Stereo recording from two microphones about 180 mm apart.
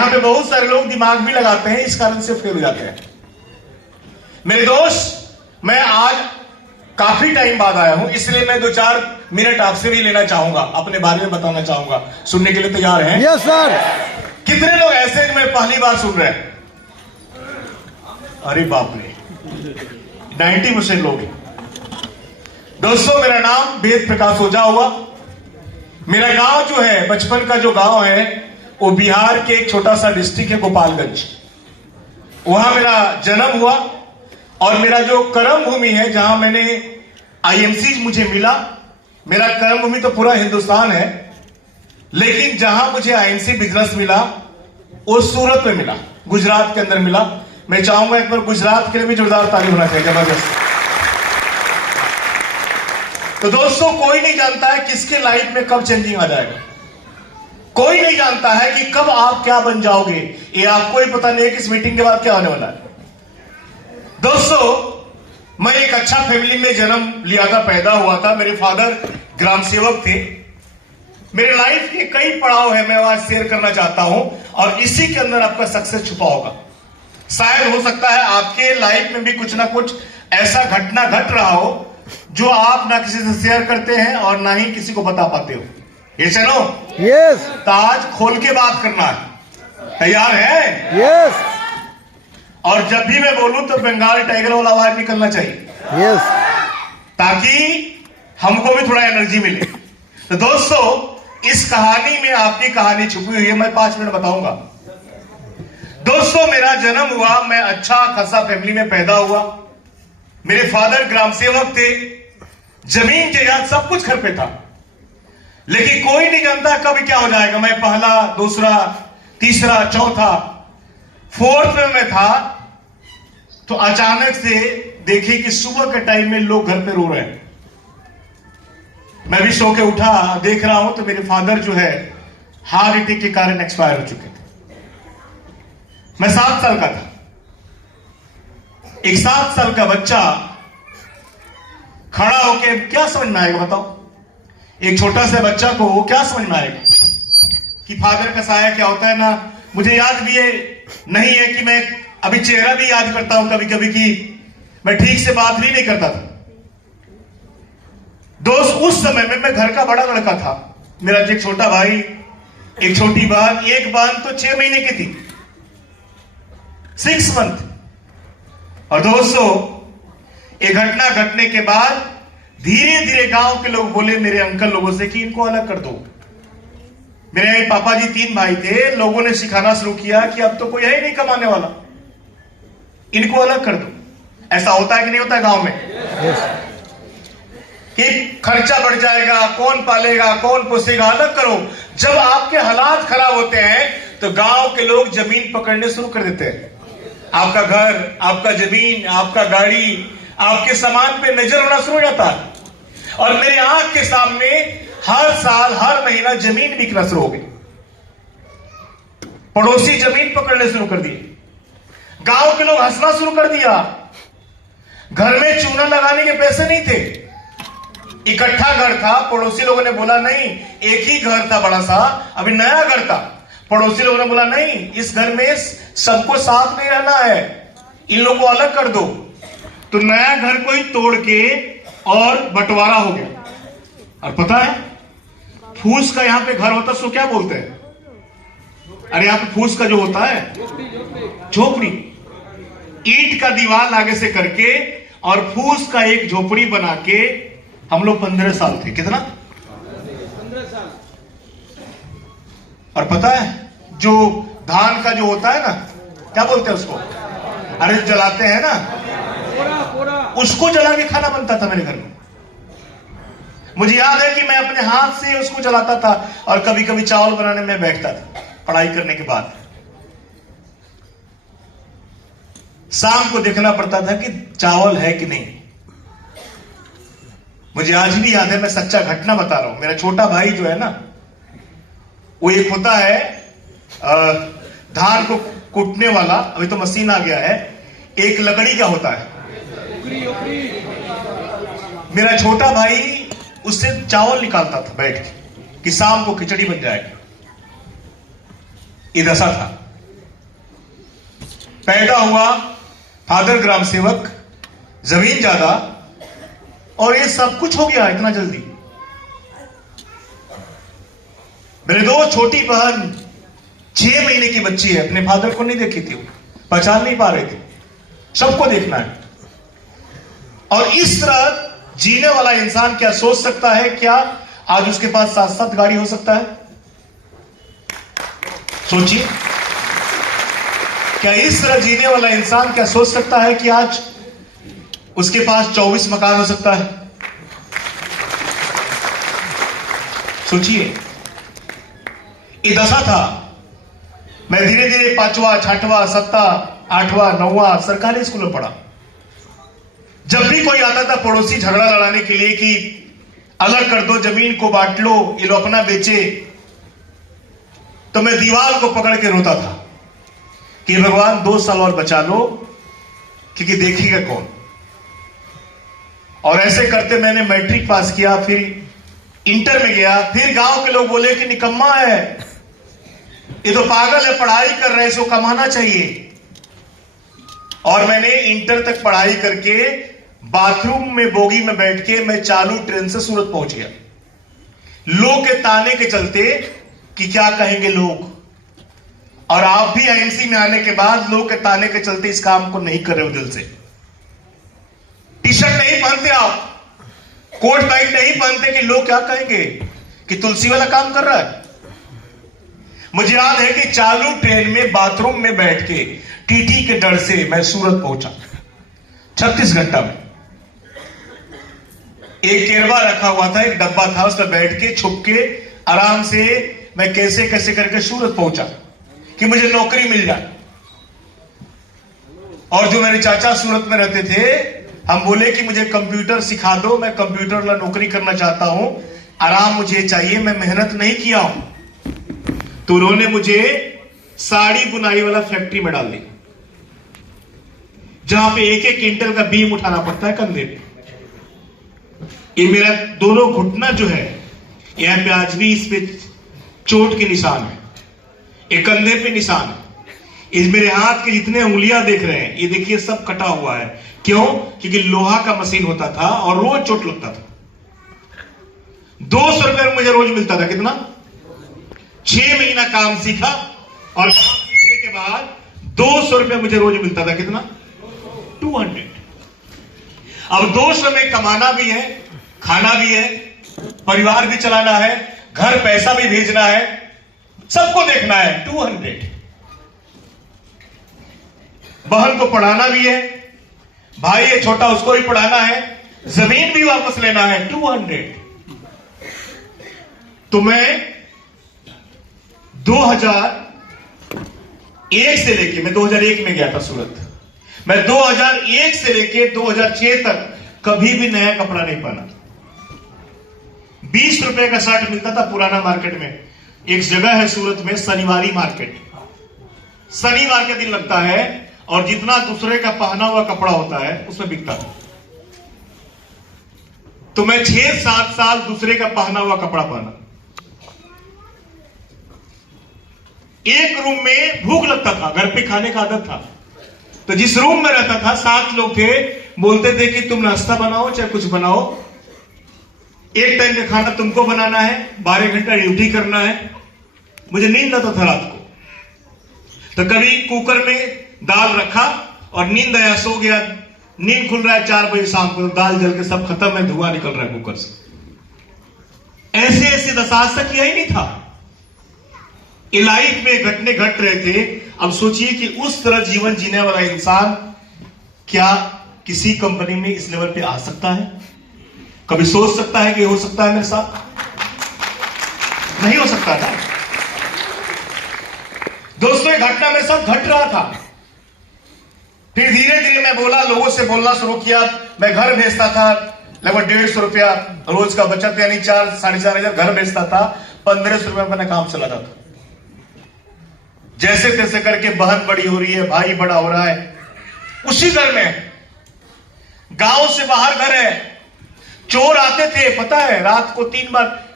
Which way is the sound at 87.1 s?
15° right (ahead or behind).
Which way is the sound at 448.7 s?
Centre (ahead or behind).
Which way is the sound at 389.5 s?
20° left (ahead or behind).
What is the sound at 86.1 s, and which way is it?
A man's voice, 20° left (ahead or behind).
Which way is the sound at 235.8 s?
10° left (ahead or behind).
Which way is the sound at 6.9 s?
15° left (ahead or behind).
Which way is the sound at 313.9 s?
20° left (ahead or behind).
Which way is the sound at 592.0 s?
5° left (ahead or behind).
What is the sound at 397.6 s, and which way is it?
A man's voice, 20° left (ahead or behind).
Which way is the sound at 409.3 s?
20° left (ahead or behind).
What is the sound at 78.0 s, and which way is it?
A man's voice, 15° left (ahead or behind).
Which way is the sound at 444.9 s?
Centre (ahead or behind).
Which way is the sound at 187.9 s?
15° left (ahead or behind).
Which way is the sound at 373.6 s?
20° left (ahead or behind).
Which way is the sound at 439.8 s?
10° right (ahead or behind).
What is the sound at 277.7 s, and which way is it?
A man's voice, 20° left (ahead or behind).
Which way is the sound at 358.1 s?
20° left (ahead or behind).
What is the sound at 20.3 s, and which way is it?
A man's voice, 20° left (ahead or behind).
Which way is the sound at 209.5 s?
20° left (ahead or behind).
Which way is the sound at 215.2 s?
15° left (ahead or behind).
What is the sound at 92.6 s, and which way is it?
A man's voice, 20° left (ahead or behind).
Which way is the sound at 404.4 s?
20° left (ahead or behind).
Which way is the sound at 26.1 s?
15° left (ahead or behind).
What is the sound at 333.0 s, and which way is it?
A man's voice, 25° left (ahead or behind).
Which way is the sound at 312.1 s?
20° left (ahead or behind).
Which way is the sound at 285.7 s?
20° left (ahead or behind).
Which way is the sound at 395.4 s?
20° left (ahead or behind).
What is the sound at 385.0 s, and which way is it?
A man's voice, 20° left (ahead or behind).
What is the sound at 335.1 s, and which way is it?
A man's voice, 25° left (ahead or behind).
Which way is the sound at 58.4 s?
20° left (ahead or behind).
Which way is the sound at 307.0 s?
20° left (ahead or behind).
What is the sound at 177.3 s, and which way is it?
A man's voice, 15° left (ahead or behind).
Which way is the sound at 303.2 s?
20° left (ahead or behind).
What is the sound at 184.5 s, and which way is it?
A man's voice, 15° left (ahead or behind).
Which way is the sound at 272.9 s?
20° left (ahead or behind).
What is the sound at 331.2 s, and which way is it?
A man's voice, 30° left (ahead or behind).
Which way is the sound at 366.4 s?
20° left (ahead or behind).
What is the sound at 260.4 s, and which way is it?
A man's voice, 20° left (ahead or behind).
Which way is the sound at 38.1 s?
20° left (ahead or behind).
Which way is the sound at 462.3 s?
Centre (ahead or behind).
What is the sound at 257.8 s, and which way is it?
A man's voice, 20° left (ahead or behind).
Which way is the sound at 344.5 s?
25° left (ahead or behind).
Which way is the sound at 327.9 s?
30° right (ahead or behind).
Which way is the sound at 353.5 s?
20° left (ahead or behind).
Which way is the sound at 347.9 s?
25° left (ahead or behind).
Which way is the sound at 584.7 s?
10° left (ahead or behind).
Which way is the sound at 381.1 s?
20° left (ahead or behind).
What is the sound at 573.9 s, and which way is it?
A man's voice, 20° left (ahead or behind).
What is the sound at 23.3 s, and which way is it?
A man's voice, 15° left (ahead or behind).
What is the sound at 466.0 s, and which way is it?
A man's voice, centre (ahead or behind).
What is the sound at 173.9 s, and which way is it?
A man's voice, 10° left (ahead or behind).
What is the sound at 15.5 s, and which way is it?
A man's voice, 15° left (ahead or behind).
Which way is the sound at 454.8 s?
Centre (ahead or behind).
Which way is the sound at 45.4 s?
20° left (ahead or behind).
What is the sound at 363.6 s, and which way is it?
A man's voice, 20° left (ahead or behind).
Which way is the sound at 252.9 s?
15° left (ahead or behind).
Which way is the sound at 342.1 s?
75° left (ahead or behind).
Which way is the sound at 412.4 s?
20° left (ahead or behind).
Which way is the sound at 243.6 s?
5° left (ahead or behind).